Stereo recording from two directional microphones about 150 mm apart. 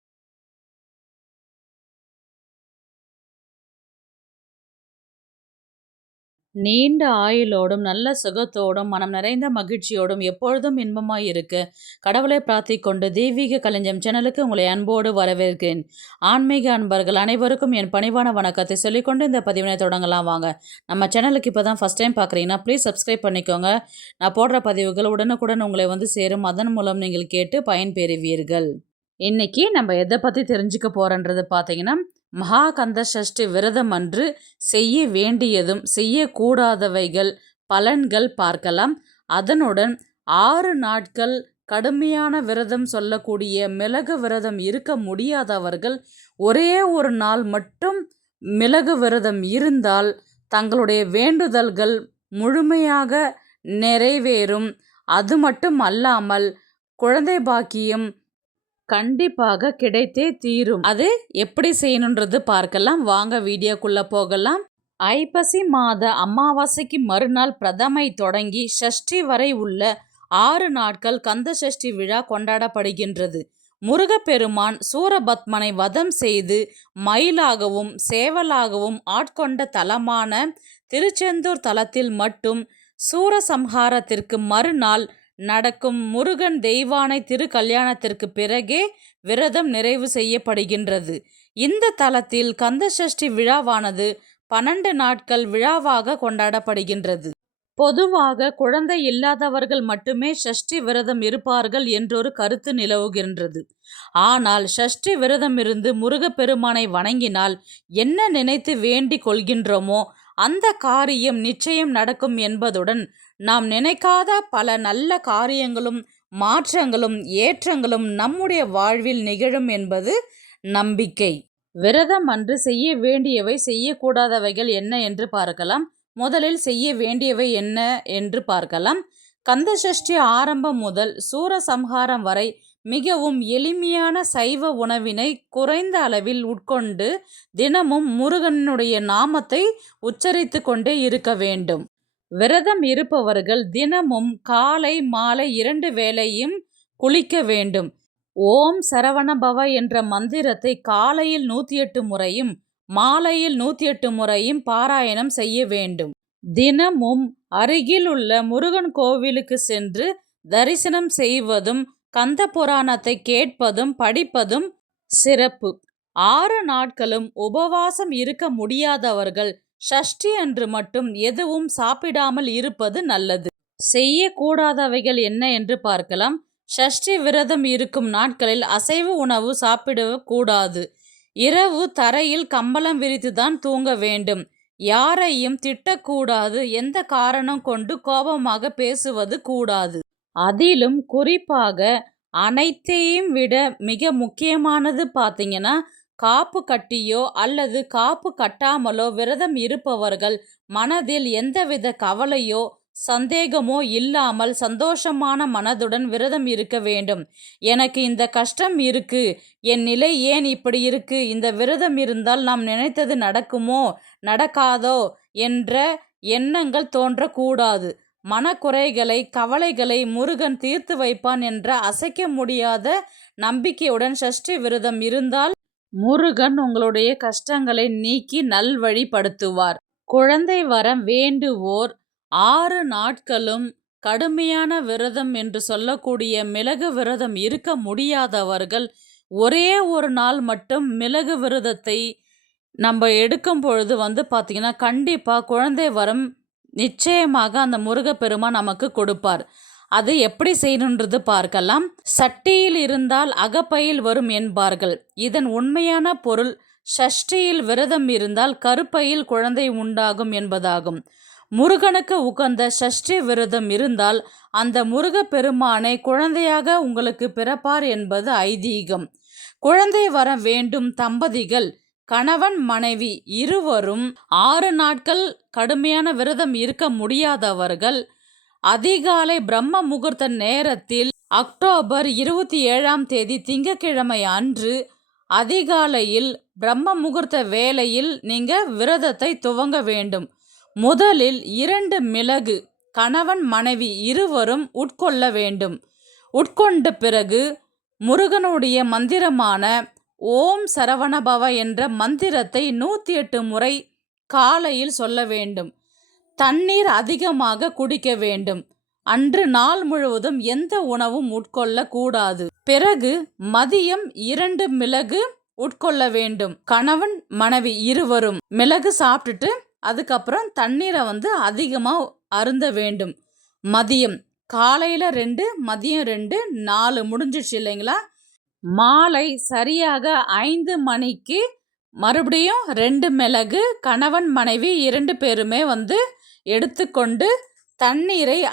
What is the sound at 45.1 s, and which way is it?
Speech, 25° right (ahead or behind).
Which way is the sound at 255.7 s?
30° right (ahead or behind).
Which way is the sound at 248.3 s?
30° right (ahead or behind).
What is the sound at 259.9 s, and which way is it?
A woman's voice, 25° right (ahead or behind).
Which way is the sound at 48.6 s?
25° right (ahead or behind).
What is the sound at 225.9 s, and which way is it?
A woman's voice, 30° right (ahead or behind).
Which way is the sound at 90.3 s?
30° right (ahead or behind).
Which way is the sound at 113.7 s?
30° right (ahead or behind).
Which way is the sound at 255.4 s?
10° right (ahead or behind).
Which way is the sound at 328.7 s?
35° right (ahead or behind).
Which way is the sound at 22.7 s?
35° right (ahead or behind).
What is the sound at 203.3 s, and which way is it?
A woman's voice, 30° right (ahead or behind).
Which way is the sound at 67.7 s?
30° right (ahead or behind).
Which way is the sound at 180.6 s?
30° right (ahead or behind).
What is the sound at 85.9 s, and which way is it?
A woman's voice, 15° right (ahead or behind).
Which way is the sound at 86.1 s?
25° right (ahead or behind).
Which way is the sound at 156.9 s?
20° right (ahead or behind).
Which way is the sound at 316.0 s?
25° right (ahead or behind).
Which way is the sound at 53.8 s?
25° right (ahead or behind).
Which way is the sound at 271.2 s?
25° right (ahead or behind).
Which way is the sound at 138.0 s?
10° right (ahead or behind).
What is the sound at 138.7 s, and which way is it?
Speech, 25° right (ahead or behind).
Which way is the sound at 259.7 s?
10° right (ahead or behind).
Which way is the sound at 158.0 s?
30° right (ahead or behind).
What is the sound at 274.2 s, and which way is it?
A woman's voice, 35° right (ahead or behind).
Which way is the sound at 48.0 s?
10° right (ahead or behind).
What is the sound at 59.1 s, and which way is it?
Speech, 40° right (ahead or behind).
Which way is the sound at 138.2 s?
25° right (ahead or behind).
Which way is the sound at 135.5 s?
30° right (ahead or behind).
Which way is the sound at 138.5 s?
10° right (ahead or behind).